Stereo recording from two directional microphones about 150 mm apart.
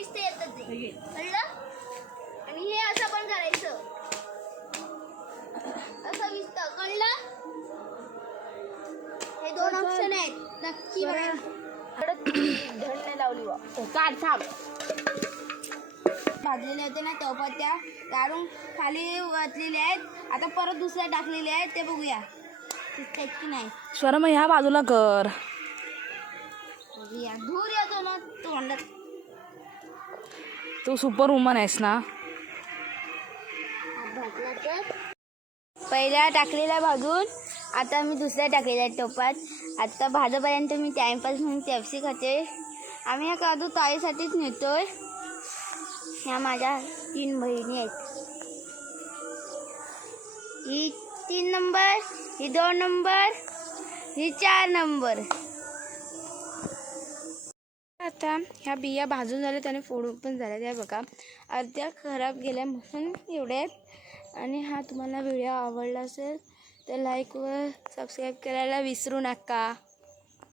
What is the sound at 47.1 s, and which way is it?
Speech, 15° left (ahead or behind).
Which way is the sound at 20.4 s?
30° left (ahead or behind).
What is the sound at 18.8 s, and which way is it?
A child's voice, 55° left (ahead or behind).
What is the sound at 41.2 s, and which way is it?
A woman's voice, 15° left (ahead or behind).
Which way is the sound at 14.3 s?
Centre (ahead or behind).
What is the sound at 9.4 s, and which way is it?
A woman's voice, 20° left (ahead or behind).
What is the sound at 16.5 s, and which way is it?
A woman's voice, 25° left (ahead or behind).